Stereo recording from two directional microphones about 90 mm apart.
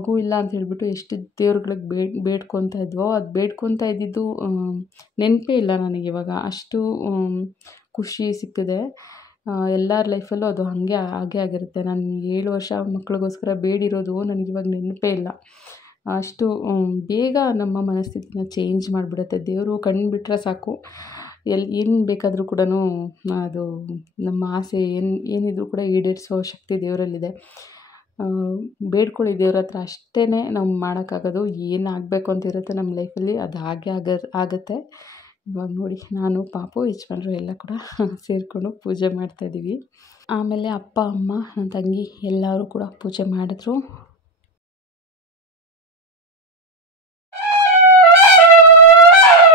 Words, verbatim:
ಮಗು ಇಲ್ಲ ಅಂತ ಹೇಳ್ಬಿಟ್ಟು ಎಷ್ಟು ದೇವ್ರುಗಳಿಗೆ ಬೇಡ್ ಬೇಡ್ಕೊತಾ ಇದ್ವೋ ಅದು ಬೇಡ್ಕೊತಾ ಇದ್ದಿದ್ದು ನೆನಪೇ ಇಲ್ಲ ನನಗೆ ಇವಾಗ. ಅಷ್ಟು ಖುಷಿ ಸಿಕ್ಕಿದೆ. ಎಲ್ಲರ ಲೈಫಲ್ಲೂ ಅದು ಹಾಗೆ ಹಾಗೆ ಆಗಿರುತ್ತೆ. ನಾನು ಏಳು ವರ್ಷ ಮಕ್ಕಳಿಗೋಸ್ಕರ ಬೇಡಿರೋದು ನನಗಿವಾಗ ನೆನಪೇ ಇಲ್ಲ. ಅಷ್ಟು ಬೇಗ ನಮ್ಮ ಮನಸ್ಥಿತಿನ ಚೇಂಜ್ ಮಾಡಿಬಿಡುತ್ತೆ. ದೇವರು ಕಣ್ಣು ಬಿಟ್ಟರೆ ಸಾಕು, ಎಲ್ಲಿ ಏನು ಬೇಕಾದರೂ ಕೂಡ ಅದು ನಮ್ಮ ಆಸೆ ಏನು ಏನಿದ್ರು ಕೂಡ ಈಡೇರಿಸೋ ಶಕ್ತಿ ದೇವರಲ್ಲಿದೆ. ಬೇಡ್ಕೊಳ್ಳಿ ದೇವ್ರ ಹತ್ರ, ಅಷ್ಟೇ ನಾವು ಮಾಡೋಕ್ಕಾಗೋದು. ಏನಾಗಬೇಕು ಅಂತ ಇರುತ್ತೆ ನಮ್ಮ ಲೈಫಲ್ಲಿ ಅದು ಹಾಗೆ ಆಗ ಆಗುತ್ತೆ. ಇವಾಗ ನೋಡಿ, ನಾನು ಪಾಪು ಯಜಮಾನ್ರು ಎಲ್ಲ ಕೂಡ ಸೇರಿಕೊಂಡು ಪೂಜೆ ಮಾಡ್ತಾಯಿದ್ದೀವಿ. ಆಮೇಲೆ ಅಪ್ಪ ಅಮ್ಮ ನನ್ನ ತಂಗಿ ಎಲ್ಲರೂ ಕೂಡ ಪೂಜೆ ಮಾಡಿದ್ರು.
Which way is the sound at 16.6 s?
35° left (ahead or behind).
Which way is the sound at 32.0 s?
30° left (ahead or behind).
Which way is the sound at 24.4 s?
45° left (ahead or behind).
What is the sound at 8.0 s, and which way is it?
A woman's voice, 40° left (ahead or behind).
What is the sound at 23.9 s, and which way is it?
Speech, 20° left (ahead or behind).